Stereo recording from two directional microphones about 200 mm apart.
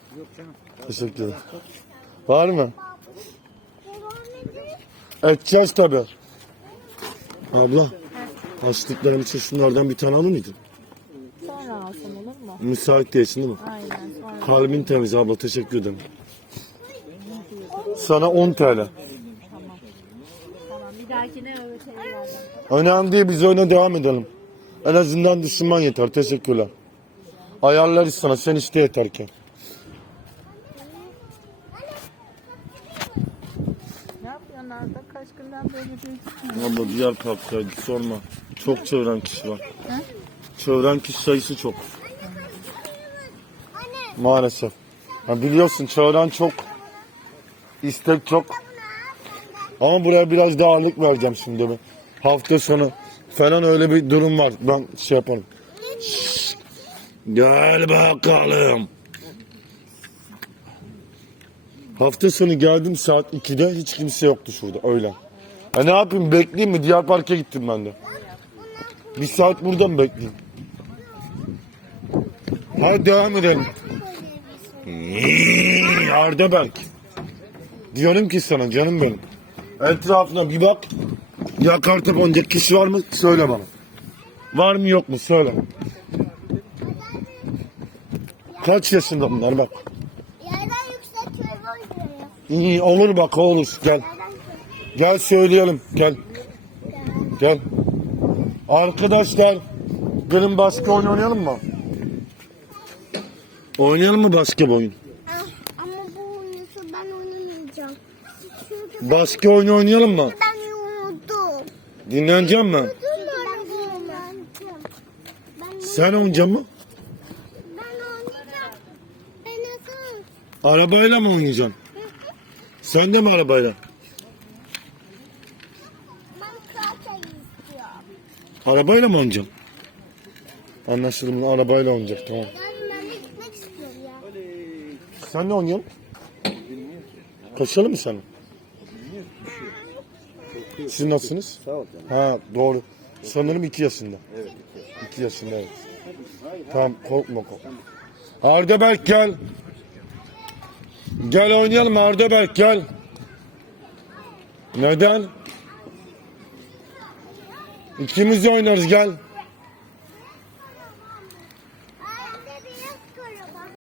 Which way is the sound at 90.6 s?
25° right (ahead or behind).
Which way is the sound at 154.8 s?
55° right (ahead or behind).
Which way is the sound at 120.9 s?
70° right (ahead or behind).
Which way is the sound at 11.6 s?
25° right (ahead or behind).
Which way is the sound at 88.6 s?
45° right (ahead or behind).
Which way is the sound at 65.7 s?
30° right (ahead or behind).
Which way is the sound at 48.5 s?
Centre (ahead or behind).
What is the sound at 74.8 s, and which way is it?
Speech, 50° right (ahead or behind).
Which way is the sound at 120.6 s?
45° right (ahead or behind).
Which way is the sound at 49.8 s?
50° right (ahead or behind).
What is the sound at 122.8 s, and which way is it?
A man's voice, 50° right (ahead or behind).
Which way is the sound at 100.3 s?
25° right (ahead or behind).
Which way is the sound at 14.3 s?
50° right (ahead or behind).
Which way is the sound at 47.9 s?
25° right (ahead or behind).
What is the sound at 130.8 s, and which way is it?
Speech, 50° right (ahead or behind).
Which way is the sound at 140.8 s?
45° right (ahead or behind).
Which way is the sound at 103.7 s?
55° right (ahead or behind).